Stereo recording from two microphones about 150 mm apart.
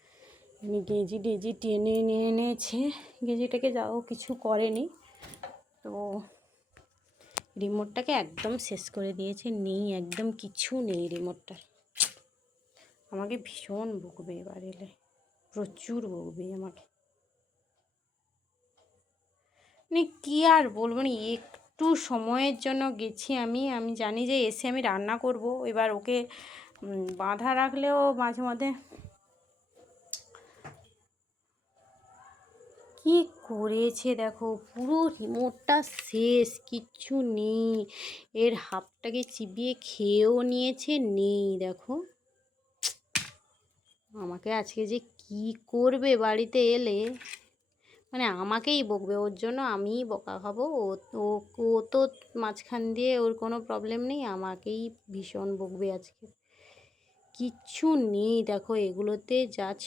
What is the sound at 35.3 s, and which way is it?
Speech, 25° right (ahead or behind).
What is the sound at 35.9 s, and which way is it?
Speech, 5° right (ahead or behind).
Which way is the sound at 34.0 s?
Centre (ahead or behind).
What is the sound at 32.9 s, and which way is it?
Speech, 15° right (ahead or behind).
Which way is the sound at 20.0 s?
Centre (ahead or behind).